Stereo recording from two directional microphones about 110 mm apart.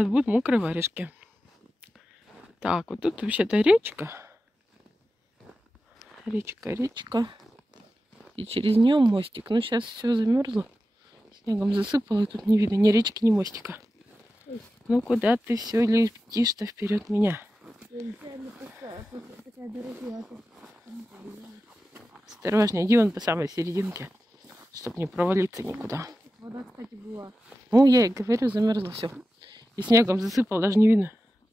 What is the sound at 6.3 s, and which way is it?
Speech, 25° right (ahead or behind).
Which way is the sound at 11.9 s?
45° right (ahead or behind).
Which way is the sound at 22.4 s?
25° right (ahead or behind).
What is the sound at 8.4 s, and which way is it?
Speech, 55° right (ahead or behind).